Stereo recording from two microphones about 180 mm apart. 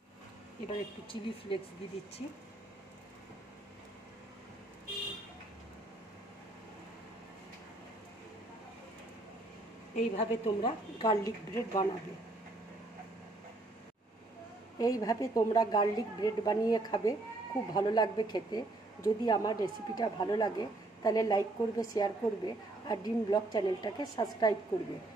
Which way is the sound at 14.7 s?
20° left (ahead or behind).